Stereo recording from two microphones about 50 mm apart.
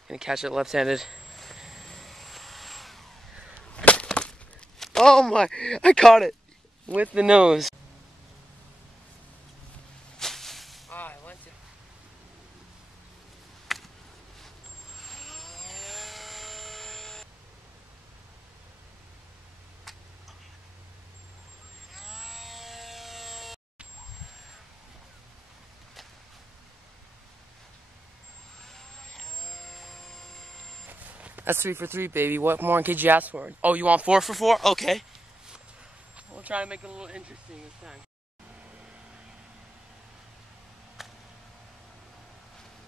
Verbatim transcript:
Gonna catch it left-handed. Oh my, I caught it with the nose. Ah, I went to. That's three for three, baby. What more could you ask for? Oh, you want four for four? Okay. We'll try to make it a little interesting this time.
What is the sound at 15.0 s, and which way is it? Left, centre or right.
Aircraft, centre.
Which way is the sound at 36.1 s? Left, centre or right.
Right.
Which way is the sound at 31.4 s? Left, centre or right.
Right.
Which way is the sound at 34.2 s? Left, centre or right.
Centre.